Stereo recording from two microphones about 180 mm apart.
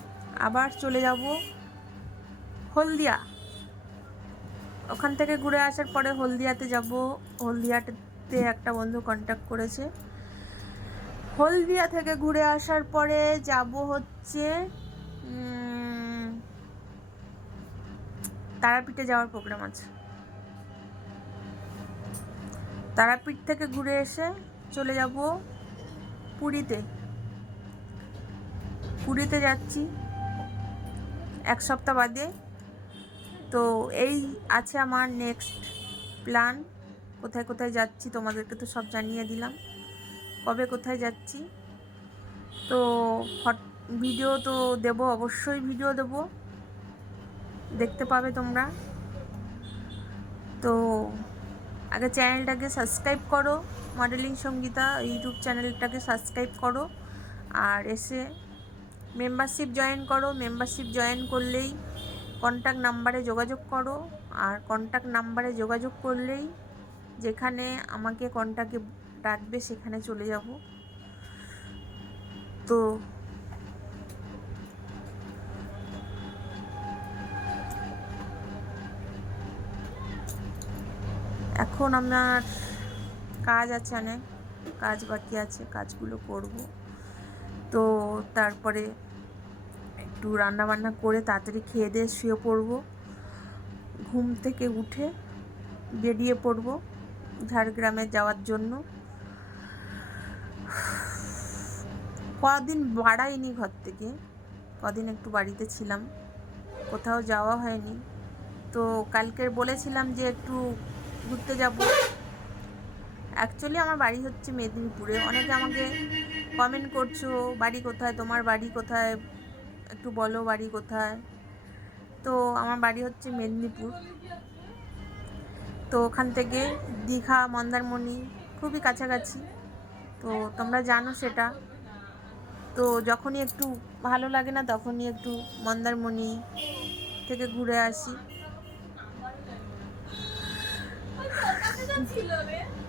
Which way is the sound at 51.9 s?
10° right (ahead or behind).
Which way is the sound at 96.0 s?
15° right (ahead or behind).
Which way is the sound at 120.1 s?
15° right (ahead or behind).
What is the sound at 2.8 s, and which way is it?
Speech, 10° right (ahead or behind).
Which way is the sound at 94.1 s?
10° right (ahead or behind).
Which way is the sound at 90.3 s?
10° right (ahead or behind).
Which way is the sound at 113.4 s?
15° right (ahead or behind).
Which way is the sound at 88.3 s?
10° right (ahead or behind).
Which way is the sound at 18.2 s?
10° right (ahead or behind).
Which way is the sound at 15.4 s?
15° right (ahead or behind).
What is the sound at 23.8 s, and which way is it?
A woman's voice, 10° right (ahead or behind).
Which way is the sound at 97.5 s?
15° right (ahead or behind).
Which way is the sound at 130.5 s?
15° right (ahead or behind).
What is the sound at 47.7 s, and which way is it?
A woman's voice, 10° right (ahead or behind).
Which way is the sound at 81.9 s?
15° right (ahead or behind).